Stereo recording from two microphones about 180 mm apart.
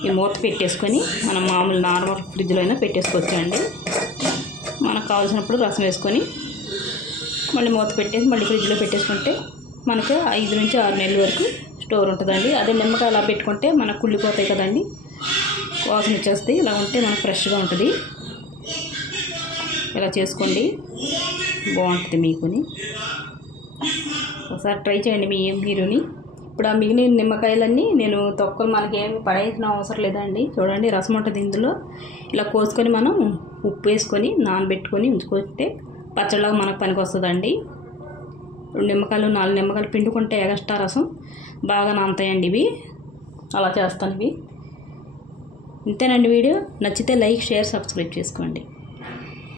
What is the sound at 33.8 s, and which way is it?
Speech, 45° left (ahead or behind).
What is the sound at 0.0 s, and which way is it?
Speech, 40° left (ahead or behind).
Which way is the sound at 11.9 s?
40° left (ahead or behind).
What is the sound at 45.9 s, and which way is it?
A woman's voice, 40° left (ahead or behind).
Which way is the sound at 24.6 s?
50° left (ahead or behind).